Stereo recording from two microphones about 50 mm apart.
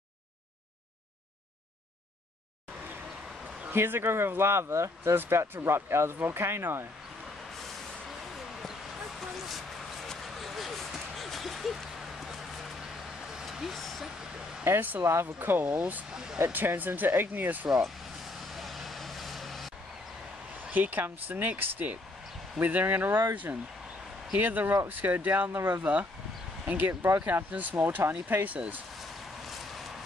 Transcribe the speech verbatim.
Here's a group of lava that's about to erupt out of the volcano. As the lava cools, it turns into igneous rock. Here comes the next step, weathering and erosion. Here the rocks go down the river and get broken up into small tiny pieces.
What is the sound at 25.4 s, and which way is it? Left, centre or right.
Speech, right.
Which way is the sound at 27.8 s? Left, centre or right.
Right.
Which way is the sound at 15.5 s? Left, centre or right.
Right.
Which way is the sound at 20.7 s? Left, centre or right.
Right.